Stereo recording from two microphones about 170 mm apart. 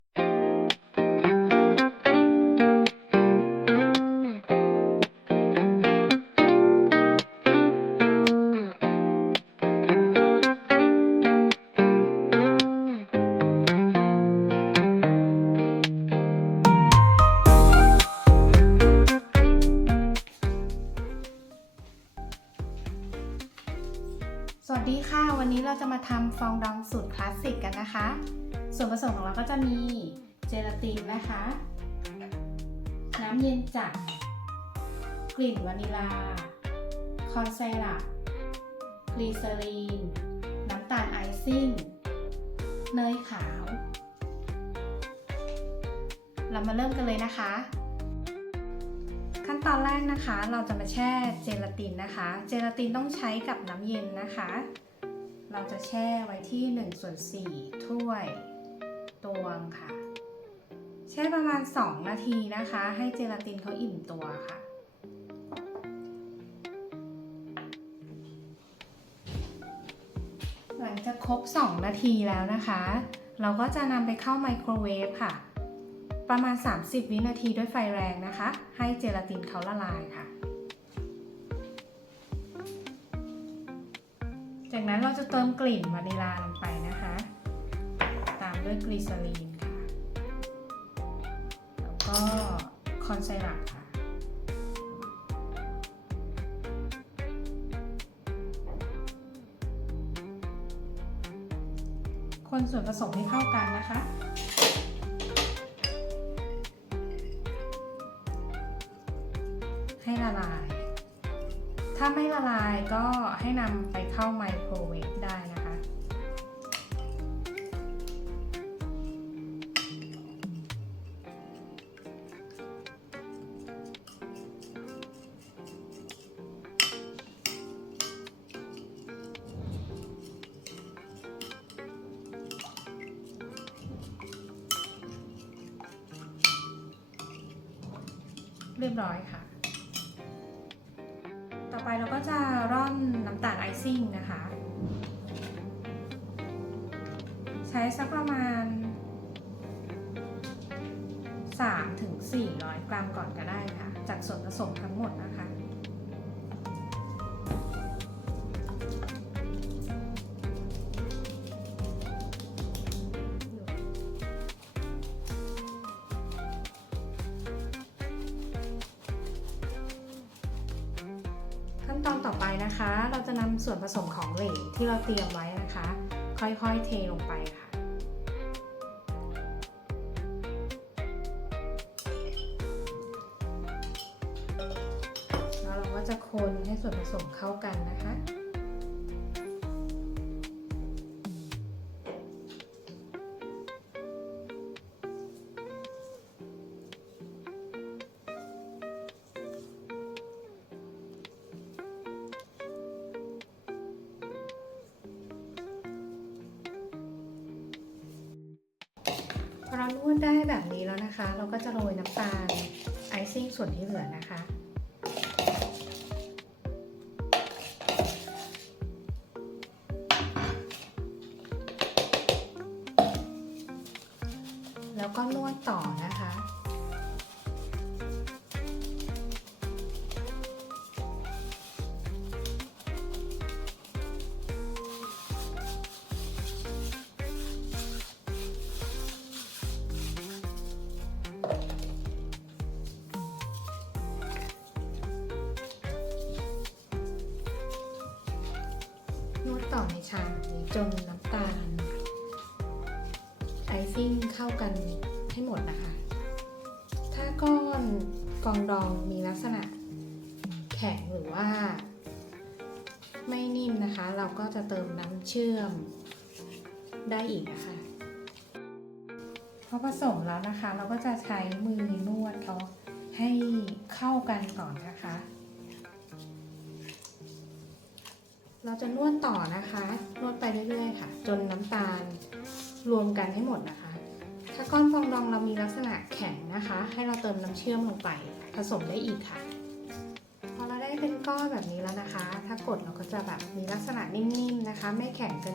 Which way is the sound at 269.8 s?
20° left (ahead or behind).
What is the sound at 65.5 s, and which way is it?
Music, centre (ahead or behind).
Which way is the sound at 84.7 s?
15° left (ahead or behind).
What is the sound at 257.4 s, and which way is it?
A woman's voice, 30° left (ahead or behind).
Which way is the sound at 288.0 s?
35° left (ahead or behind).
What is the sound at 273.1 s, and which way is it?
Music, 15° left (ahead or behind).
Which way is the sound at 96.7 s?
Centre (ahead or behind).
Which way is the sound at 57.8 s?
Centre (ahead or behind).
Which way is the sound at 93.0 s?
15° left (ahead or behind).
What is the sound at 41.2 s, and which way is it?
Music, centre (ahead or behind).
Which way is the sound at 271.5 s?
Centre (ahead or behind).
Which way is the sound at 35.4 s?
25° left (ahead or behind).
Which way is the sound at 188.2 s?
Centre (ahead or behind).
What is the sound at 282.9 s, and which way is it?
A woman's voice, 20° left (ahead or behind).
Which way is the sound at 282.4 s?
Centre (ahead or behind).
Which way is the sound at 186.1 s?
Centre (ahead or behind).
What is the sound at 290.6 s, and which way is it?
Music, 15° left (ahead or behind).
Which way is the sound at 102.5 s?
10° left (ahead or behind).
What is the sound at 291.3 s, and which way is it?
Speech, 15° left (ahead or behind).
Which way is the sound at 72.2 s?
15° left (ahead or behind).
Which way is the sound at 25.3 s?
Centre (ahead or behind).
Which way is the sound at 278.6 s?
30° left (ahead or behind).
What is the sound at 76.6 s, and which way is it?
A woman's voice, 10° left (ahead or behind).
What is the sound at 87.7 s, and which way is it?
Music, centre (ahead or behind).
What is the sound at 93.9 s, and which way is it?
Music, centre (ahead or behind).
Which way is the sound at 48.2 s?
Centre (ahead or behind).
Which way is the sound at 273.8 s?
20° left (ahead or behind).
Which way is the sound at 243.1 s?
Centre (ahead or behind).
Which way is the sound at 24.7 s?
20° left (ahead or behind).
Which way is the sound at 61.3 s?
15° left (ahead or behind).